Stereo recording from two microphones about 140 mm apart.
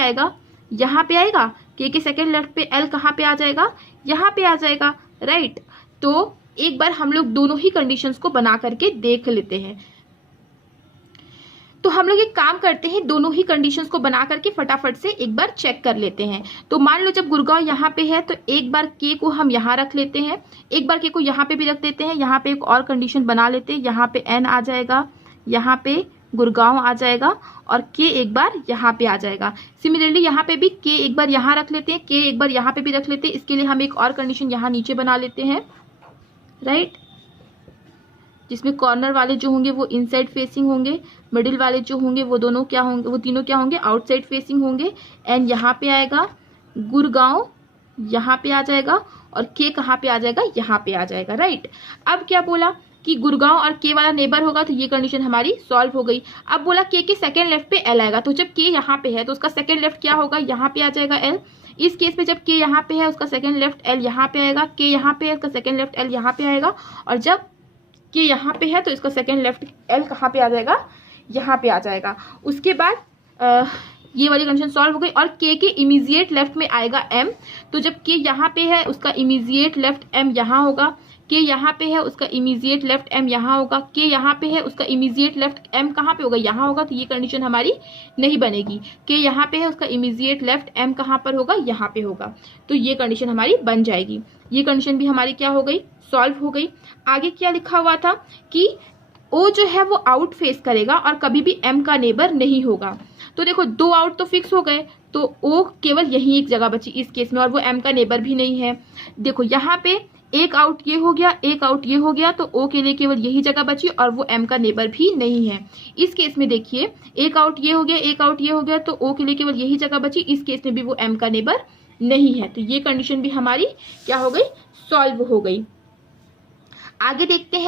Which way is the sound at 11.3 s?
25° right (ahead or behind).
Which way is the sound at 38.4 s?
30° right (ahead or behind).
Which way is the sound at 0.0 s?
20° right (ahead or behind).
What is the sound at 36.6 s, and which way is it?
A woman's voice, 30° right (ahead or behind).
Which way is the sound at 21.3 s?
25° right (ahead or behind).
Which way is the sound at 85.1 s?
30° right (ahead or behind).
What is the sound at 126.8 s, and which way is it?
A woman's voice, 20° right (ahead or behind).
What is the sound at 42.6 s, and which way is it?
A woman's voice, 30° right (ahead or behind).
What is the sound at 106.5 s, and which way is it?
A woman's voice, 30° right (ahead or behind).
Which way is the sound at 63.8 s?
30° right (ahead or behind).